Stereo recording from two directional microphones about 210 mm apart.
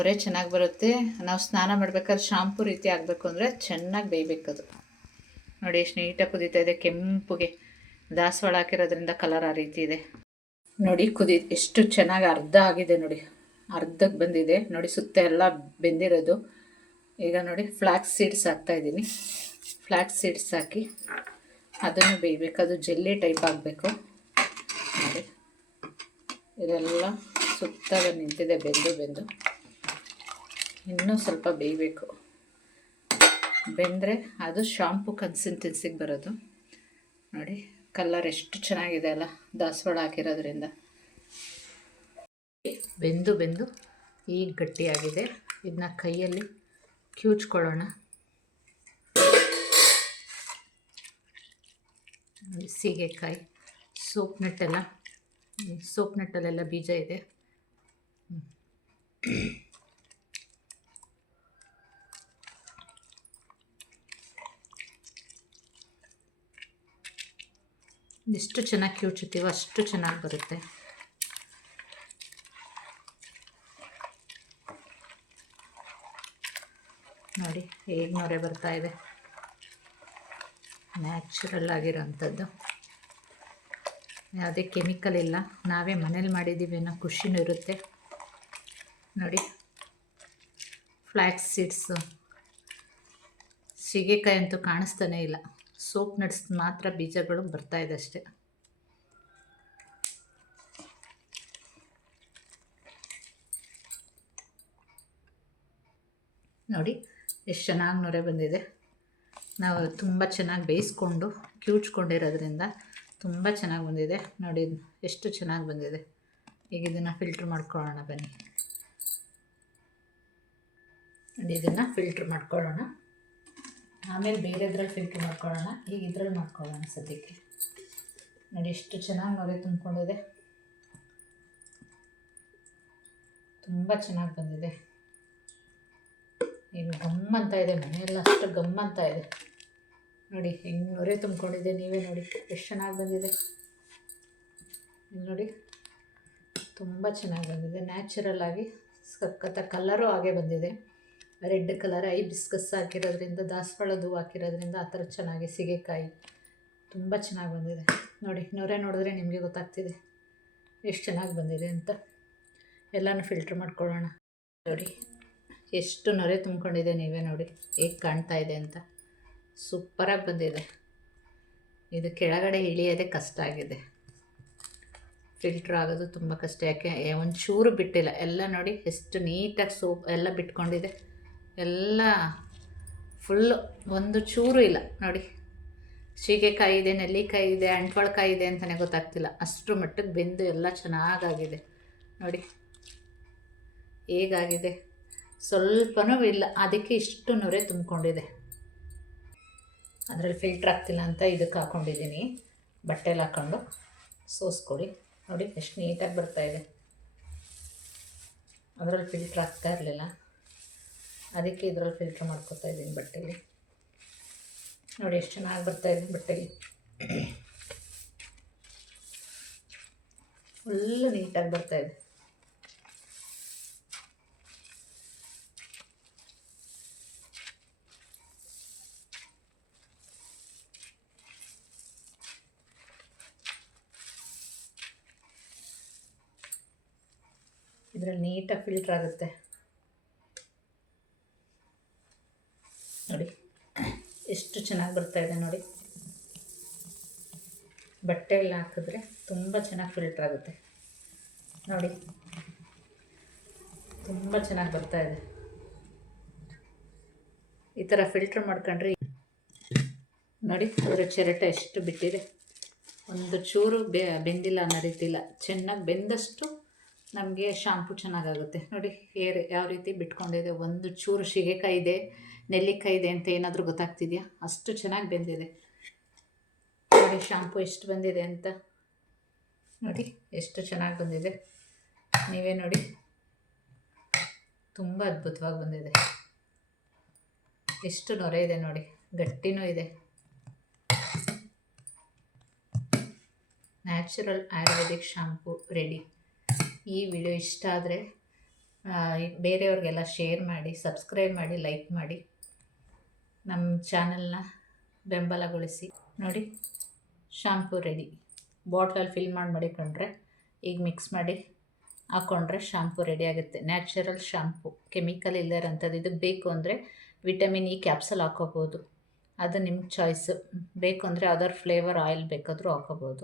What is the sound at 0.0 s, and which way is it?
Speech, 5° right (ahead or behind).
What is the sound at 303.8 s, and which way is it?
A woman's voice, 35° left (ahead or behind).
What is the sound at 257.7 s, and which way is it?
Speech, 40° left (ahead or behind).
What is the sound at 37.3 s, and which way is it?
Speech, centre (ahead or behind).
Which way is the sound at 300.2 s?
35° left (ahead or behind).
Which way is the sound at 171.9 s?
45° left (ahead or behind).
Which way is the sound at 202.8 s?
30° left (ahead or behind).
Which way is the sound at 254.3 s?
35° left (ahead or behind).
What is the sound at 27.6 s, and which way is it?
Speech, 5° left (ahead or behind).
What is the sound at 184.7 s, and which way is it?
A woman's voice, 45° left (ahead or behind).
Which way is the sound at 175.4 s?
45° left (ahead or behind).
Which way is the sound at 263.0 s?
30° left (ahead or behind).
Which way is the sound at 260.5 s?
30° left (ahead or behind).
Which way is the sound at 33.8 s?
10° left (ahead or behind).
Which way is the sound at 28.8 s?
5° left (ahead or behind).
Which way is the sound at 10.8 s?
5° left (ahead or behind).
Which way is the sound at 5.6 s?
10° right (ahead or behind).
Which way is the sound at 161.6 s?
40° left (ahead or behind).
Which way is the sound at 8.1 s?
10° right (ahead or behind).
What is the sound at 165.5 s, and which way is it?
A woman's voice, 35° left (ahead or behind).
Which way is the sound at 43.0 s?
45° left (ahead or behind).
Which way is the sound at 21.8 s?
5° left (ahead or behind).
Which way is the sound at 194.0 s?
45° left (ahead or behind).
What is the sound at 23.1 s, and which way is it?
Speech, centre (ahead or behind).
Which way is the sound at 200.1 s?
30° left (ahead or behind).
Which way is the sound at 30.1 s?
Centre (ahead or behind).